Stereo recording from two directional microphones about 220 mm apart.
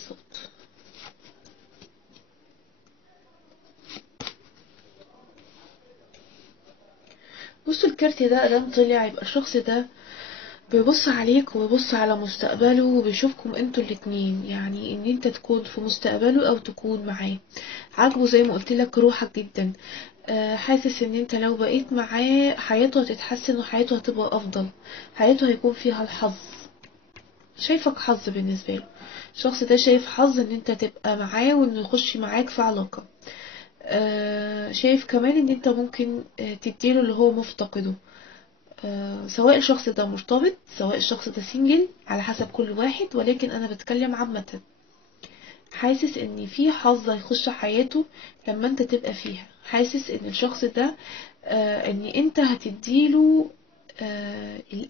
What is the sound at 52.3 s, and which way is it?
Speech, 45° left (ahead or behind).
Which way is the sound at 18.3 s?
40° left (ahead or behind).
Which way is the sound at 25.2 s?
45° left (ahead or behind).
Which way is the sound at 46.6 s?
45° left (ahead or behind).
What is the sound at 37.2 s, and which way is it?
Speech, 45° left (ahead or behind).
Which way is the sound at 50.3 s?
40° left (ahead or behind).